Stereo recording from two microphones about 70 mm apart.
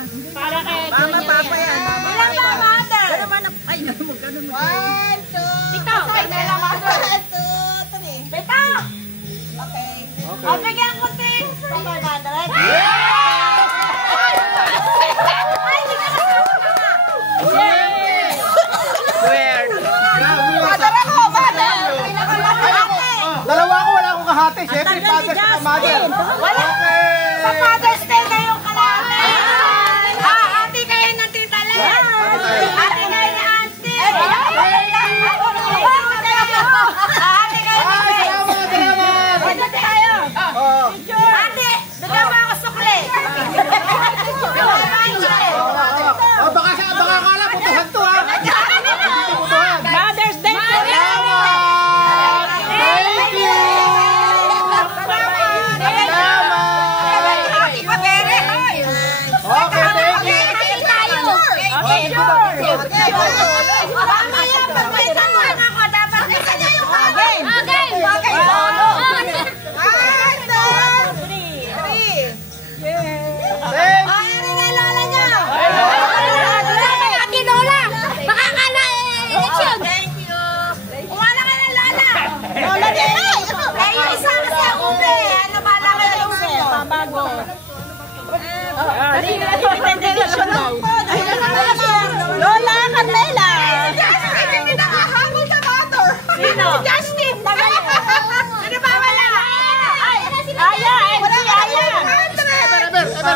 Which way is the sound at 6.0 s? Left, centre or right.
Left.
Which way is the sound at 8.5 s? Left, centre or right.
Left.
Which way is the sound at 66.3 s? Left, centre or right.
Left.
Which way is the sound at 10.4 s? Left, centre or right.
Left.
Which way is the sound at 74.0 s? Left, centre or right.
Left.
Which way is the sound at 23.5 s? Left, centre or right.
Centre.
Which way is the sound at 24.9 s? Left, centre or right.
Right.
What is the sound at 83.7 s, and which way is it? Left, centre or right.
Chatter, left.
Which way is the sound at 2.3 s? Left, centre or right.
Left.